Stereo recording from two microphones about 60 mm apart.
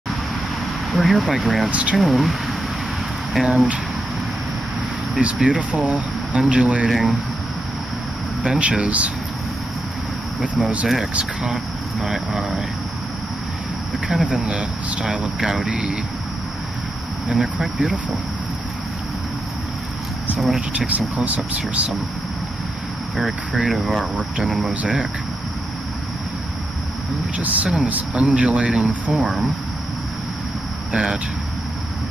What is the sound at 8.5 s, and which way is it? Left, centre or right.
Speech, centre.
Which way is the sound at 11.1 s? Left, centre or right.
Centre.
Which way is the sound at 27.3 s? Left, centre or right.
Right.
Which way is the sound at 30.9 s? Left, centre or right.
Centre.